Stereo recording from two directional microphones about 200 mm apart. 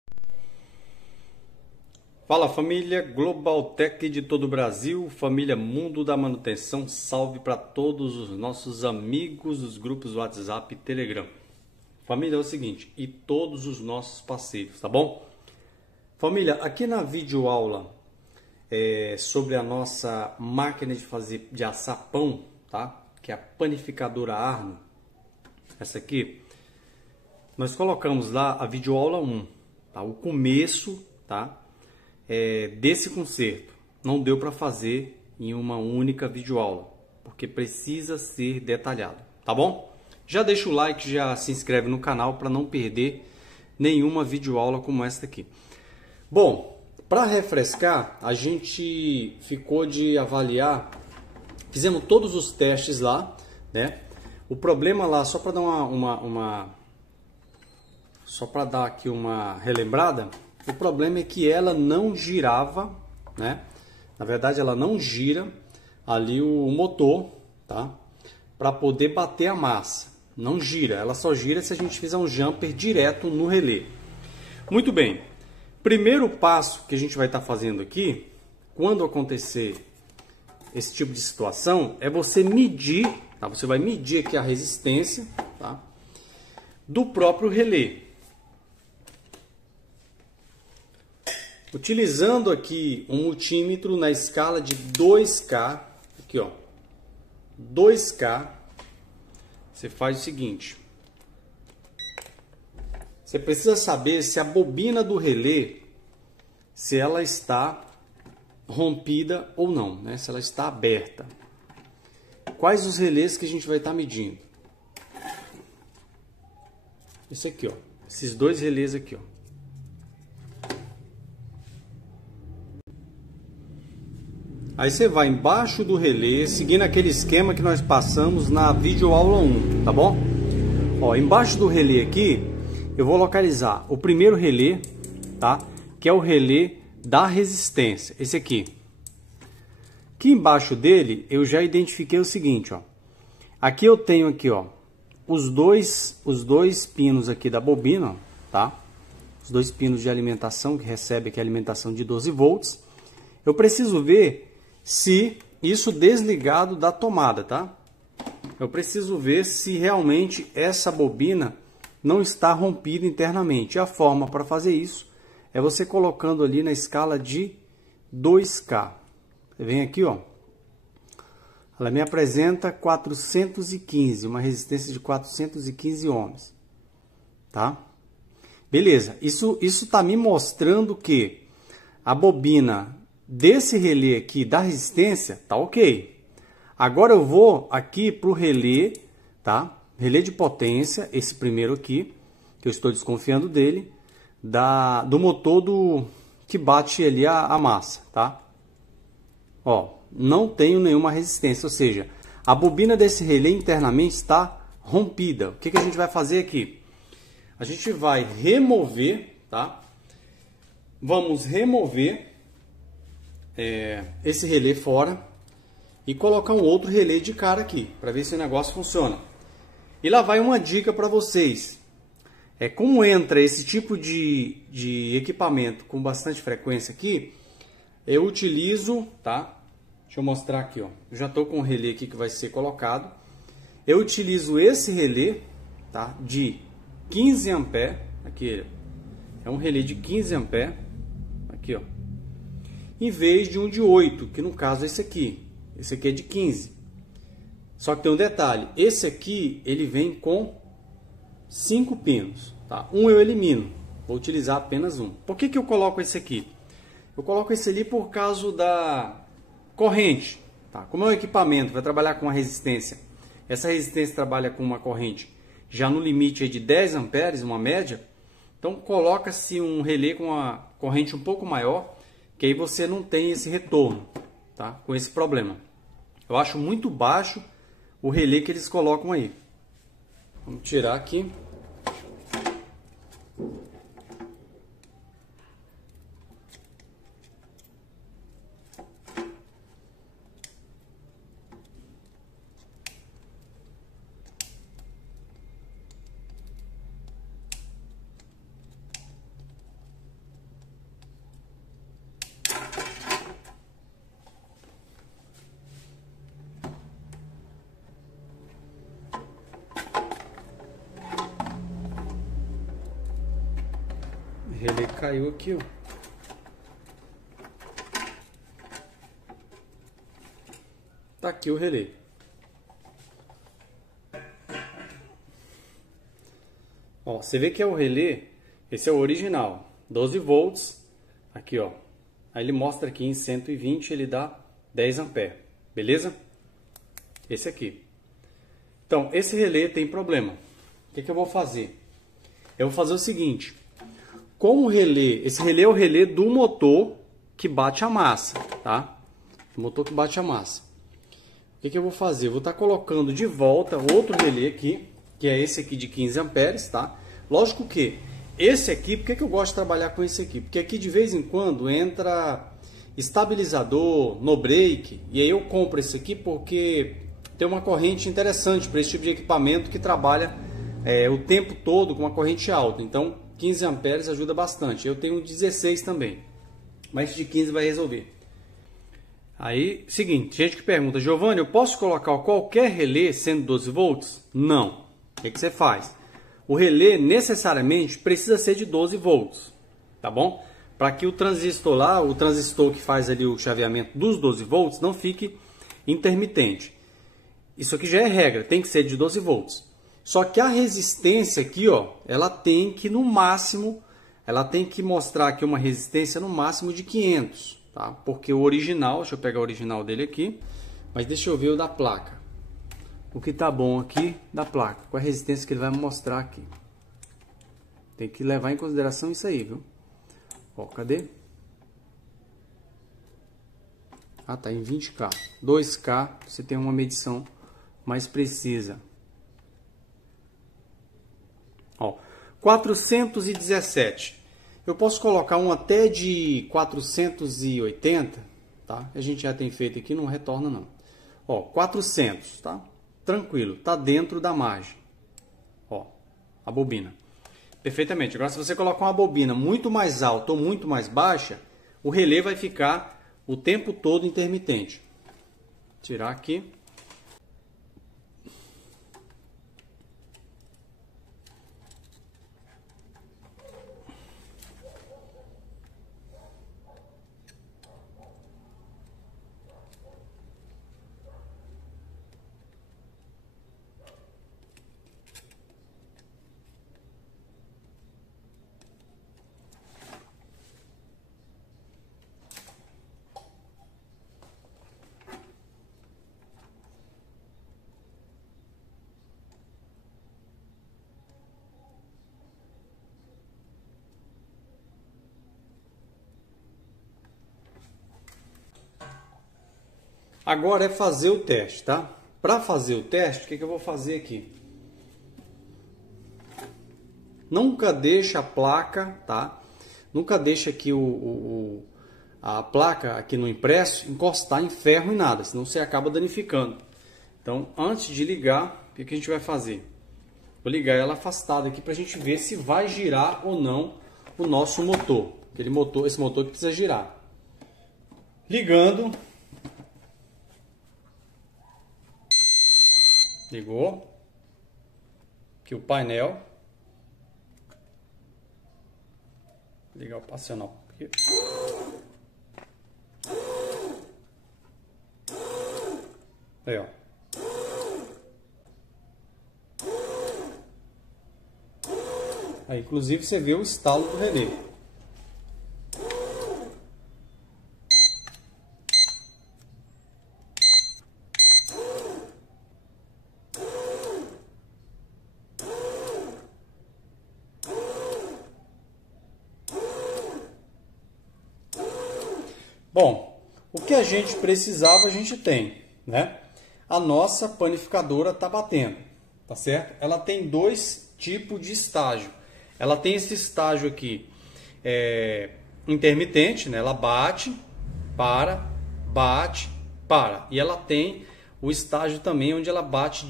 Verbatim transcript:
Fala família Globaltec de todo o Brasil, família Mundo da Manutenção, salve para todos os nossos amigos dos grupos WhatsApp e Telegram. Família, é o seguinte, e todos os nossos parceiros, tá bom? Família, aqui na videoaula é, sobre a nossa máquina de fazer de assar pão, tá? Que é a panificadora Arno, essa aqui, nós colocamos lá a videoaula um, tá? O começo, tá? É, desse conserto não deu para fazer em uma única videoaula, porque precisa ser detalhado, tá bom? Já deixa o like, já se inscreve no canal para não perder nenhuma videoaula como esta aqui. Bom, para refrescar, a gente ficou de avaliar, fizemos todos os testes lá, né? O problema lá, só para dar uma, uma, uma só para dar aqui uma relembrada, o problema é que ela não girava, né? Na verdade, ela não gira ali o motor, tá? Para poder bater a massa. Não gira, ela só gira se a gente fizer um jumper direto no relé. Muito bem. Primeiro passo que a gente vai estar fazendo aqui, quando acontecer esse tipo de situação, é você medir, tá? Você vai medir aqui a resistência, tá? Do próprio relé. Utilizando aqui um multímetro na escala de dois K, aqui ó, dois K, você faz o seguinte, você precisa saber se a bobina do relé, se ela está rompida ou não, né? Se ela está aberta. Quais os relés que a gente vai estar medindo? Esse aqui ó, esses dois relés aqui ó. Aí você vai embaixo do relé, seguindo aquele esquema que nós passamos na videoaula um, tá bom? Ó, embaixo do relé aqui, eu vou localizar o primeiro relé, tá? Que é o relé da resistência, esse aqui. Aqui embaixo dele, eu já identifiquei o seguinte, ó. Aqui eu tenho aqui, ó, os dois, os dois pinos aqui da bobina, ó, tá? Os dois pinos de alimentação, que recebe aqui a alimentação de doze volts. Eu preciso ver se isso desligado da tomada, tá? Eu preciso ver se realmente essa bobina não está rompida internamente. E a forma para fazer isso é você colocando ali na escala de dois K. Você vem aqui, ó, Ela me apresenta quatrocentos e quinze, uma resistência de quatrocentos e quinze ohms, tá? Beleza, isso isso tá me mostrando que a bobina desse relé aqui da resistência tá ok. Agora eu vou aqui para o relé, tá? Relé de potência, esse primeiro aqui, que eu estou desconfiando dele, da, do motor do, que bate ali a, a massa, tá? Ó, não tenho nenhuma resistência, ou seja, a bobina desse relé internamente está rompida. O que, que a gente vai fazer aqui? A gente vai remover, tá? Vamos remover é, esse relé fora e colocar um outro relé de cara aqui, para ver se o negócio funciona. E lá vai uma dica para vocês. É como entra esse tipo de, de equipamento com bastante frequência aqui, eu utilizo, tá? Deixa eu mostrar aqui, ó. Eu já estou com o relé aqui que vai ser colocado. Eu utilizo esse relé, tá? De quinze amperes. Aqui é um relé de quinze amperes. Aqui, ó. Em vez de um de oito, que no caso é esse aqui. Esse aqui é de quinze. Só que tem um detalhe. Esse aqui, ele vem com cinco pinos, tá? Um eu elimino. Vou utilizar apenas um. Por que que eu coloco esse aqui? Eu coloco esse ali por causa da corrente, tá? Como é um equipamento, vai trabalhar com uma resistência. Essa resistência trabalha com uma corrente já no limite de dez amperes, uma média. Então coloca-se um relé com uma corrente um pouco maior, que aí você não tem esse retorno, tá? Com esse problema. Eu acho muito baixo o relé que eles colocam aí. Vamos tirar aqui. O relé caiu aqui, ó. Tá aqui o relé. Ó, você vê que é o relé, esse é o original, doze volts, aqui ó. Aí ele mostra aqui em cento e vinte, ele dá dez amperes, beleza? Esse aqui. Então, esse relé tem problema. O que que eu vou fazer? Eu vou fazer o seguinte, como o relé, esse relé é o relé do motor que bate a massa, tá? O motor que bate a massa. O que que eu vou fazer? Eu vou estar colocando de volta outro relé aqui, que é esse aqui de quinze amperes, tá? Lógico que esse aqui, por que que eu gosto de trabalhar com esse aqui? Porque aqui de vez em quando entra estabilizador no break, e aí eu compro esse aqui porque tem uma corrente interessante para esse tipo de equipamento que trabalha é, o tempo todo com uma corrente alta. Então, quinze amperes ajuda bastante. Eu tenho dezesseis também, mas de quinze vai resolver. Aí, seguinte, gente que pergunta, Giovanni, eu posso colocar qualquer relé sendo doze volts? Não. O que que você faz? O relé necessariamente precisa ser de doze volts, tá bom? Para que o transistor lá, o transistor que faz ali o chaveamento dos doze volts não fique intermitente. Isso aqui já é regra, tem que ser de doze volts. Só que a resistência aqui, ó, ela tem que no máximo, ela tem que mostrar aqui uma resistência no máximo de quinhentos, tá? Porque o original, deixa eu pegar o original dele aqui, mas deixa eu ver o da placa. O que tá bom aqui da placa, com a resistência que ele vai mostrar aqui. Tem que levar em consideração isso aí, viu? Ó, cadê? Ah, tá em vinte K. dois K, você tem uma medição mais precisa. Ó, quatrocentos e dezessete. Eu posso colocar um até de quatrocentos e oitenta, tá? A gente já tem feito aqui, não retorna não. Ó, quatrocentos, tá? Tranquilo, tá dentro da margem. Ó, a bobina. Perfeitamente. Agora, se você colocar uma bobina muito mais alta ou muito mais baixa, o relé vai ficar o tempo todo intermitente. Tirar aqui. Agora é fazer o teste, tá? Para fazer o teste, o que que eu vou fazer aqui? Nunca deixa a placa, tá? Nunca deixa aqui o, o, a placa aqui no impresso encostar em ferro e nada, senão você acaba danificando. Então, antes de ligar, o que que a gente vai fazer? Vou ligar ela afastada aqui para a gente ver se vai girar ou não o nosso motor. Aquele motor, esse motor que precisa girar. Ligando. Ligou. Aqui o painel. Ligar o passional. Aí, ó. Aí, inclusive, você vê o estalo do relé. Bom, o que a gente precisava a gente tem, né? A nossa panificadora tá batendo, tá certo? Ela tem dois tipos de estágio. Ela tem esse estágio aqui é, intermitente, né? Ela bate, para, bate, para. E ela tem o estágio também onde ela bate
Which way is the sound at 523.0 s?
30° right (ahead or behind).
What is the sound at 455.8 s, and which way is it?
Speech, 15° right (ahead or behind).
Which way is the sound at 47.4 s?
20° right (ahead or behind).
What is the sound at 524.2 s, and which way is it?
Speech, 15° right (ahead or behind).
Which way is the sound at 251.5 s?
20° right (ahead or behind).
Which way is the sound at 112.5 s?
15° right (ahead or behind).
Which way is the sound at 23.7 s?
5° right (ahead or behind).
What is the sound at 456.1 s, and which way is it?
A man's voice, centre (ahead or behind).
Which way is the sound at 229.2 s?
5° left (ahead or behind).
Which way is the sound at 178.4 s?
15° right (ahead or behind).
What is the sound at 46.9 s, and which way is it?
Speech, 20° right (ahead or behind).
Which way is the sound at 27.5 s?
10° right (ahead or behind).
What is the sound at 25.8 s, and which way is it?
A man's voice, 5° right (ahead or behind).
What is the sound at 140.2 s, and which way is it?
A man's voice, 10° right (ahead or behind).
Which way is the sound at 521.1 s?
25° right (ahead or behind).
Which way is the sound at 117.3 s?
20° right (ahead or behind).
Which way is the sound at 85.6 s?
20° right (ahead or behind).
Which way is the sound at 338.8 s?
10° right (ahead or behind).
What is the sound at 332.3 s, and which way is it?
Speech, 10° right (ahead or behind).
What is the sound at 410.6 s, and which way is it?
Speech, 25° right (ahead or behind).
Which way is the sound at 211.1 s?
5° left (ahead or behind).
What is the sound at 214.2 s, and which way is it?
Speech, 20° right (ahead or behind).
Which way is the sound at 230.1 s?
35° left (ahead or behind).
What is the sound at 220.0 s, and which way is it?
A man's voice, centre (ahead or behind).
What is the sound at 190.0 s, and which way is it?
Speech, 15° right (ahead or behind).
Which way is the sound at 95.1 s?
20° right (ahead or behind).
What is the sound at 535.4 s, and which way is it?
A man's voice, centre (ahead or behind).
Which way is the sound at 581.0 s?
25° left (ahead or behind).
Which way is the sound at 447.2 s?
5° left (ahead or behind).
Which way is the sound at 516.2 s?
Centre (ahead or behind).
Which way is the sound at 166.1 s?
15° right (ahead or behind).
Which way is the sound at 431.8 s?
10° right (ahead or behind).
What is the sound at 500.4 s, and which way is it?
A man's voice, 15° right (ahead or behind).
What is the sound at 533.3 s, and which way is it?
A man's voice, centre (ahead or behind).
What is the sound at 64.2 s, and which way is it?
A man's voice, 15° right (ahead or behind).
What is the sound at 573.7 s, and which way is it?
Speech, 30° left (ahead or behind).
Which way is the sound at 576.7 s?
30° left (ahead or behind).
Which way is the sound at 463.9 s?
5° left (ahead or behind).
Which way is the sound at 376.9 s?
20° left (ahead or behind).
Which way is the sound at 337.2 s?
10° right (ahead or behind).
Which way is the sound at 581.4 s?
15° left (ahead or behind).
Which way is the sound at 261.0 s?
15° right (ahead or behind).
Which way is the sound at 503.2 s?
5° right (ahead or behind).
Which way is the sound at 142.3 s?
15° right (ahead or behind).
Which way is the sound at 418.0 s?
15° right (ahead or behind).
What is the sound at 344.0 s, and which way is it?
Speech, 20° right (ahead or behind).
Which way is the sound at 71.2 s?
15° right (ahead or behind).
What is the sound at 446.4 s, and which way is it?
Speech, 15° right (ahead or behind).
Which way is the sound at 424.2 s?
20° right (ahead or behind).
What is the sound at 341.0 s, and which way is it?
Speech, 25° right (ahead or behind).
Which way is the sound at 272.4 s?
10° right (ahead or behind).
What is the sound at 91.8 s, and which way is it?
A man's voice, 15° right (ahead or behind).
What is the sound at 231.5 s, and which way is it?
A man's voice, 15° right (ahead or behind).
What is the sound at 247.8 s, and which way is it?
A man's voice, 15° right (ahead or behind).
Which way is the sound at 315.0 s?
55° right (ahead or behind).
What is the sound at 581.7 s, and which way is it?
A man's voice, centre (ahead or behind).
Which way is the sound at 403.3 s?
15° right (ahead or behind).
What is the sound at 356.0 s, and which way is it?
Speech, 10° right (ahead or behind).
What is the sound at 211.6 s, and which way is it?
Speech, 30° left (ahead or behind).